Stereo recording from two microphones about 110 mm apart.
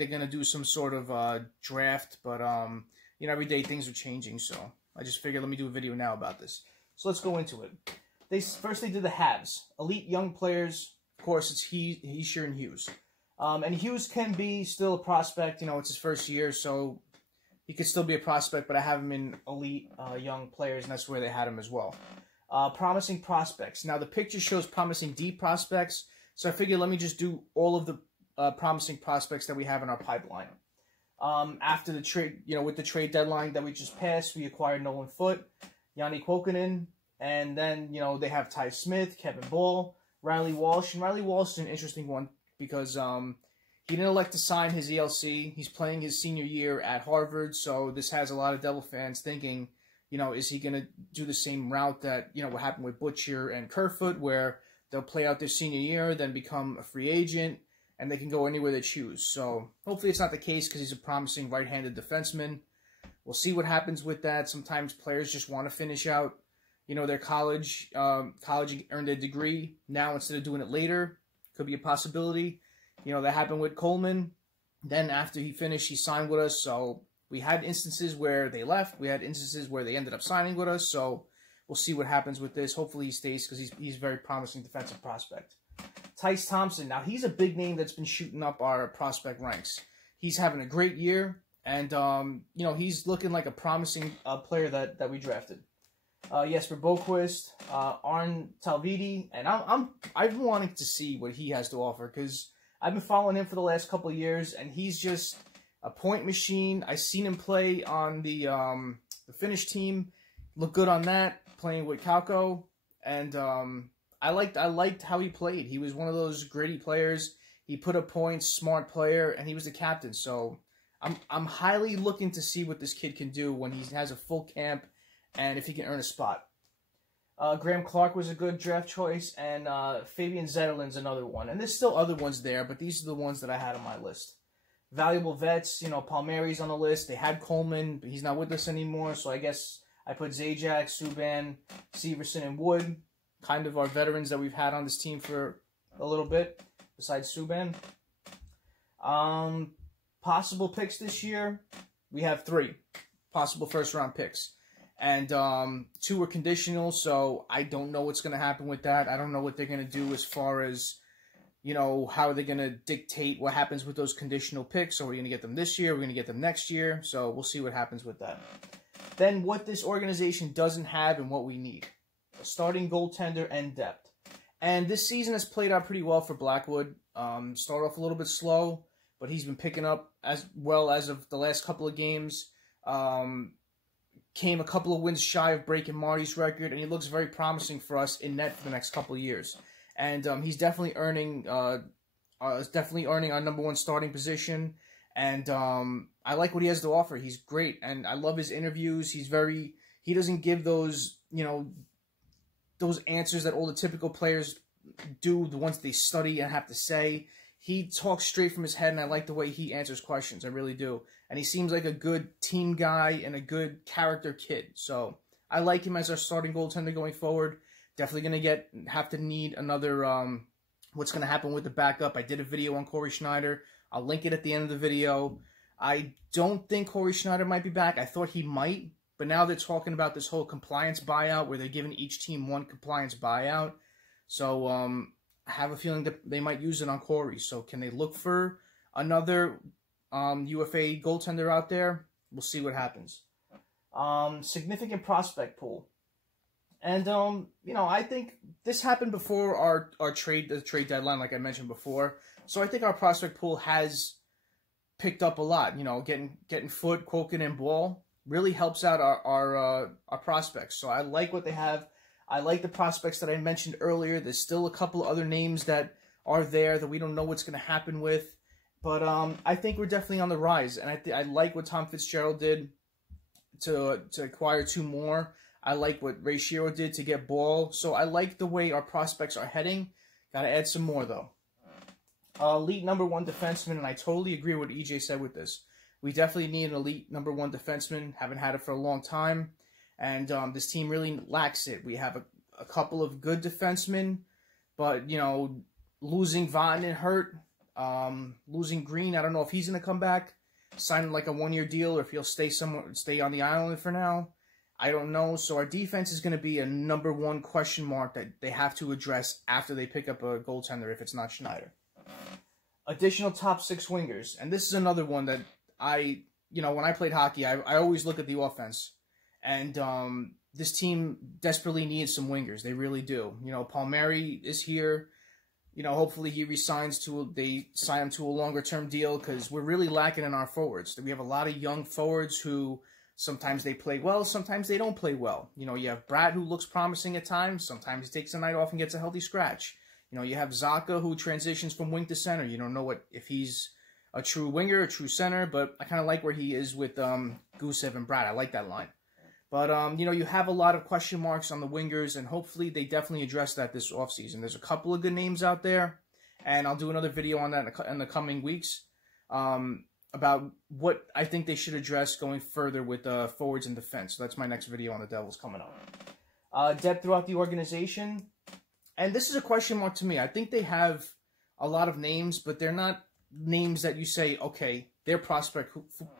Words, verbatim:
they're going to do some sort of uh, draft, but, um, you know, every day things are changing, so I just figured let me do a video now about this. So let's go into it. They First, they did the halves. Elite young players, of course, it's he, Hischier and Hughes. Um, and Hughes can be still a prospect. You know, it's his first year, so he could still be a prospect, but I have him in elite uh, young players, and that's where they had him as well. Uh, promising prospects. Now, the picture shows promising D prospects, so I figured let me just do all of the uh, promising prospects that we have in our pipeline. Um, after the trade, you know, with the trade deadline that we just passed, we acquired Nolan Foote, Janne Kuokkanen, and then, you know, they have Ty Smith, Kevin Ball, Riley Walsh. And Riley Walsh is an interesting one because um, he didn't elect to sign his E L C. He's playing his senior year at Harvard, so this has a lot of Devil fans thinking, you know, is he going to do the same route that, you know, what happened with Butcher and Kerfoot, where they'll play out their senior year, then become a free agent, and they can go anywhere they choose. So hopefully it's not the case because he's a promising right-handed defenseman. We'll see what happens with that. Sometimes players just want to finish out, you know, their college, um, college earned a degree now instead of doing it later. Could be a possibility. You know, that happened with Coleman. Then after he finished, he signed with us. So we had instances where they left. We had instances where they ended up signing with us. So we'll see what happens with this. Hopefully he stays because he's, he's a very promising defensive prospect. Tyce Thompson. Now, he's a big name that's been shooting up our prospect ranks. He's having a great year. And, um, you know, he's looking like a promising uh, player that, that we drafted. Uh, Jesper Boqvist, uh, Arn Talvidi, and I'm, I'm, I've been wanting to see what he has to offer because I've been following him for the last couple of years, and he's just a point machine. I've seen him play on the, um, the Finnish team, look good on that, playing with Kauko, and um, I liked, I liked how he played. He was one of those gritty players. He put up points, smart player, and he was the captain. So I'm, I'm highly looking to see what this kid can do when he has a full camp and if he can earn a spot. Uh, Graham Clark was a good draft choice, and uh, Fabian Zetterlund's another one. And there's still other ones there, but these are the ones that I had on my list. Valuable vets, you know, Palmieri's on the list. They had Coleman, but he's not with us anymore, so I guess I put Zajac, Subban, Severson, and Wood, kind of our veterans that we've had on this team for a little bit, besides Subban. Um, possible picks this year, we have three possible first-round picks. And um, two are conditional, so I don't know what's going to happen with that. I don't know what they're going to do as far as, you know, how they're going to dictate what happens with those conditional picks. Are we going to get them this year? Are we going to get them next year? So we'll see what happens with that. Then what this organization doesn't have and what we need. A starting goaltender and depth. And this season has played out pretty well for Blackwood. Um, started off a little bit slow, but he's been picking up as well as of the last couple of games. Um... Came a couple of wins shy of breaking Marty's record, and he looks very promising for us in net for the next couple of years. And um, he's definitely earning, uh, uh, definitely earning our number one starting position. And um, I like what he has to offer. He's great, and I love his interviews. He's very, he doesn't give those, you know, those answers that all the typical players do, the ones they study and have to say. He talks straight from his head, and I like the way he answers questions. I really do. And he seems like a good team guy and a good character kid. So I like him as our starting goaltender going forward. Definitely going to get have to need another, um, what's going to happen with the backup. I did a video on Cory Schneider. I'll link it at the end of the video. I don't think Cory Schneider might be back. I thought he might. But now they're talking about this whole compliance buyout where they're giving each team one compliance buyout. So um, I have a feeling that they might use it on Cory. So can they look for another um, U F A goaltender out there? We'll see what happens. Um, significant prospect pool. And, um, you know, I think this happened before our, our trade, the trade deadline, like I mentioned before. So I think our prospect pool has picked up a lot. You know, getting getting Foot, Quoken, and Ball really helps out our our, uh, our prospects. So I like what they have. I like the prospects that I mentioned earlier. There's still a couple of other names that are there that we don't know what's going to happen with. But um, I think we're definitely on the rise. And I, th I like what Tom Fitzgerald did to, to acquire two more. I like what Ray Shero did to get Ball. So I like the way our prospects are heading. Got to add some more, though. Uh, elite number one defenseman, and I totally agree with what E J said with this. We definitely need an elite number one defenseman. Haven't had it for a long time. And um, this team really lacks it. We have a, a couple of good defensemen, but, you know, losing Vatanen hurt. Um, losing Green, I don't know if he's going to come back, signing like a one-year deal, or if he'll stay somewhere, stay on the island for now. I don't know. So our defense is going to be a number one question mark that they have to address after they pick up a goaltender if it's not Schneider. Additional top six wingers. And this is another one that I, you know, when I played hockey, I, I always look at the offense. And um, this team desperately needs some wingers. They really do. You know, Palmieri is here. You know, hopefully he resigns to, a, they sign him to a longer-term deal because we're really lacking in our forwards. We have a lot of young forwards who sometimes they play well, sometimes they don't play well. You know, you have Brad who looks promising at times. Sometimes he takes a night off and gets a healthy scratch. You know, you have Zacha who transitions from wing to center. You don't know what if he's a true winger, a true center, but I kind of like where he is with um, Gusev and Brad. I like that line. But, um, you know, you have a lot of question marks on the wingers, and hopefully they definitely address that this offseason. There's a couple of good names out there, and I'll do another video on that in the, in the coming weeks um, about what I think they should address going further with uh, forwards and defense. So that's my next video on the Devils coming up. Uh, depth throughout the organization. And this is a question mark to me. I think they have a lot of names, but they're not names that you say, okay, they're prospect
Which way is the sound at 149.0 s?
25° left (ahead or behind).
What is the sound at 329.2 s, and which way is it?
Speech, 30° left (ahead or behind).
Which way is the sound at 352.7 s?
35° left (ahead or behind).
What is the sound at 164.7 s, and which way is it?
Speech, 35° left (ahead or behind).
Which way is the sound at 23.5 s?
30° left (ahead or behind).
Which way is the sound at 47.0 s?
40° left (ahead or behind).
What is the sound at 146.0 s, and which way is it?
Speech, 30° left (ahead or behind).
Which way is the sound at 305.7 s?
30° left (ahead or behind).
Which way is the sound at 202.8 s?
35° left (ahead or behind).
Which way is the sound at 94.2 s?
30° left (ahead or behind).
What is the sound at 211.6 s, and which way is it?
Speech, 35° left (ahead or behind).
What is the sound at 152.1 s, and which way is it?
Speech, 30° left (ahead or behind).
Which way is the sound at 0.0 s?
40° left (ahead or behind).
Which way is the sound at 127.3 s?
25° left (ahead or behind).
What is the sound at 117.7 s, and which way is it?
Speech, 35° left (ahead or behind).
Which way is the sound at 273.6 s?
35° left (ahead or behind).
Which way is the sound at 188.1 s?
40° left (ahead or behind).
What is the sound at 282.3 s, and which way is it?
Speech, 25° left (ahead or behind).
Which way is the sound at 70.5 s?
40° left (ahead or behind).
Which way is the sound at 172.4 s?
25° left (ahead or behind).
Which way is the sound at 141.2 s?
25° left (ahead or behind).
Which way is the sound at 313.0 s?
20° left (ahead or behind).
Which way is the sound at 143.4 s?
40° left (ahead or behind).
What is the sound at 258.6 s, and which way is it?
Speech, 35° left (ahead or behind).